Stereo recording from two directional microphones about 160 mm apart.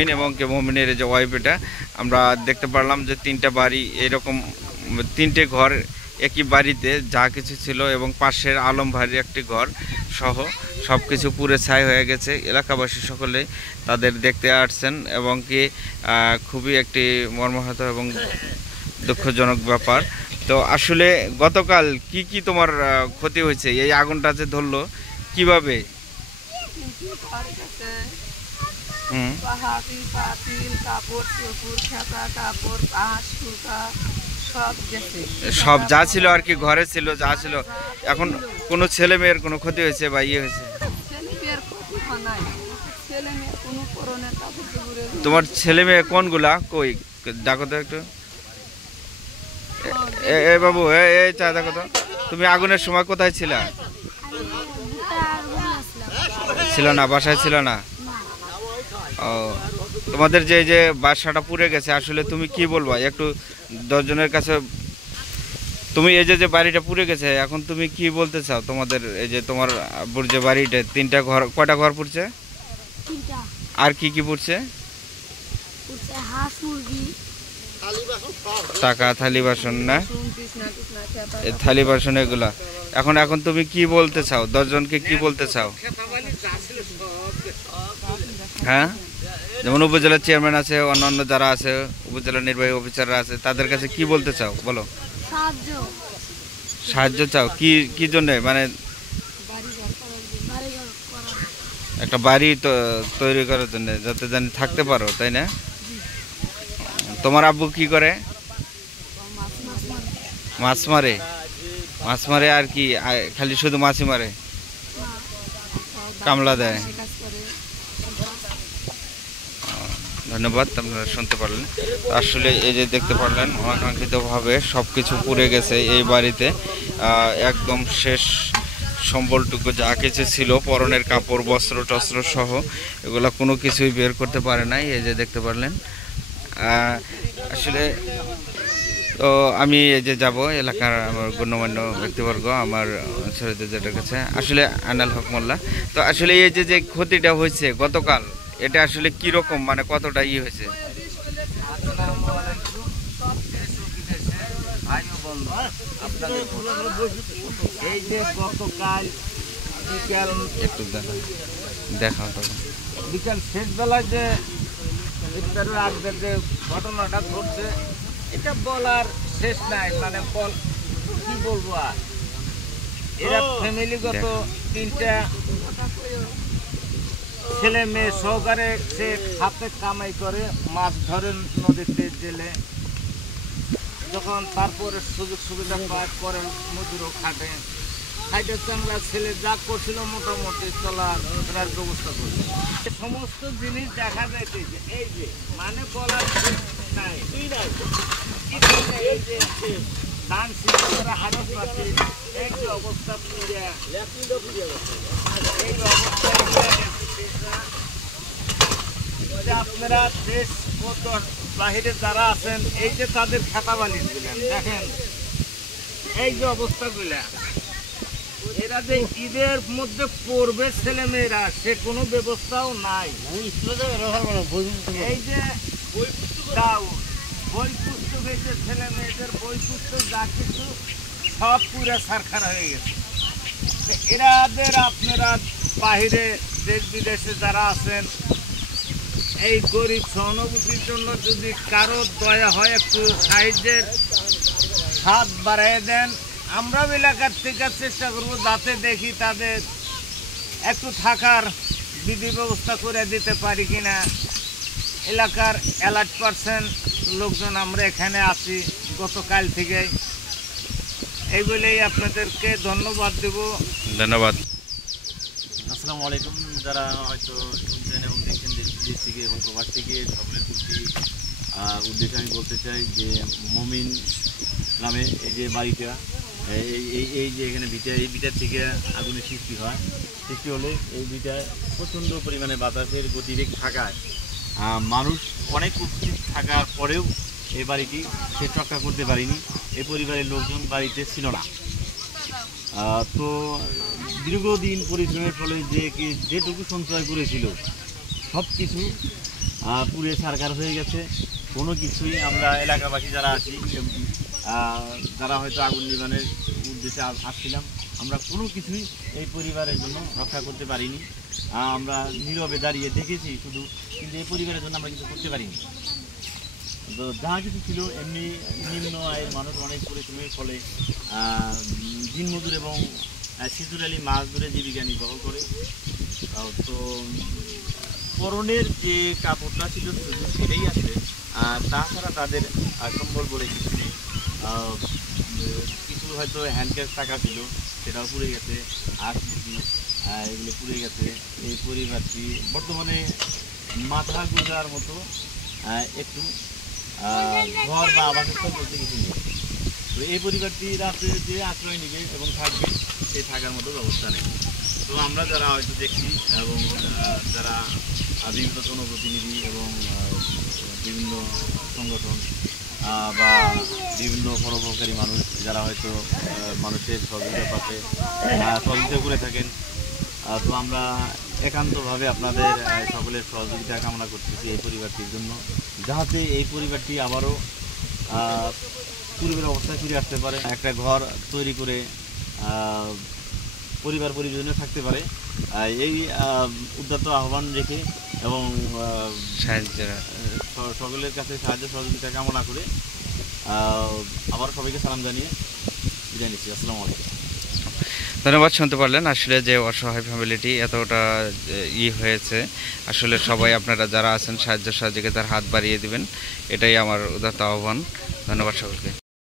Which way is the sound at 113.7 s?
5° right (ahead or behind).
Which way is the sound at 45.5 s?
5° right (ahead or behind).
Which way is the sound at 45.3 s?
5° left (ahead or behind).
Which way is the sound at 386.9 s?
25° right (ahead or behind).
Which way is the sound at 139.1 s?
5° right (ahead or behind).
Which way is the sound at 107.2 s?
5° right (ahead or behind).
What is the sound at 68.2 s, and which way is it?
Speech, 5° right (ahead or behind).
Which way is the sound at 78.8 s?
5° right (ahead or behind).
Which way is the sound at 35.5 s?
Centre (ahead or behind).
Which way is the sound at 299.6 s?
15° right (ahead or behind).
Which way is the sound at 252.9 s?
10° right (ahead or behind).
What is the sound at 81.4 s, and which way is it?
Speech, 5° right (ahead or behind).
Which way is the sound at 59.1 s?
Centre (ahead or behind).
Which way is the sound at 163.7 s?
15° right (ahead or behind).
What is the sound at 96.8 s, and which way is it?
Speech, 5° right (ahead or behind).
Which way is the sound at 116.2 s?
10° right (ahead or behind).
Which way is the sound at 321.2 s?
25° right (ahead or behind).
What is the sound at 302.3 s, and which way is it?
Speech, 10° right (ahead or behind).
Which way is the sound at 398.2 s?
Centre (ahead or behind).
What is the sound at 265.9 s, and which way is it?
Speech, 10° right (ahead or behind).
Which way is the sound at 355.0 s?
65° right (ahead or behind).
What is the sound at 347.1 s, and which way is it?
Speech, 20° right (ahead or behind).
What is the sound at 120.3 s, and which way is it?
Speech, 5° right (ahead or behind).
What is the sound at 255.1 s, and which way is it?
Speech, 5° right (ahead or behind).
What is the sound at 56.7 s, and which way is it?
Speech, centre (ahead or behind).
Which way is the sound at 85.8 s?
85° right.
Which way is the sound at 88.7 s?
Centre (ahead or behind).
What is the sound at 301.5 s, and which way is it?
Speech, 10° left (ahead or behind).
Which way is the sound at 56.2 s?
80° right.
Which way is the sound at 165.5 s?
15° left (ahead or behind).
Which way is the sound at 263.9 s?
Centre (ahead or behind).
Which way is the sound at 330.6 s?
5° left (ahead or behind).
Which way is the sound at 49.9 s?
5° right (ahead or behind).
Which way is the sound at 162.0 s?
10° right (ahead or behind).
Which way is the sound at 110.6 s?
5° right (ahead or behind).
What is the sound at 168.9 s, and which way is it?
Speech, centre (ahead or behind).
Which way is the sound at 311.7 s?
20° right (ahead or behind).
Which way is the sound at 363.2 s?
15° right (ahead or behind).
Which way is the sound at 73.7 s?
5° right (ahead or behind).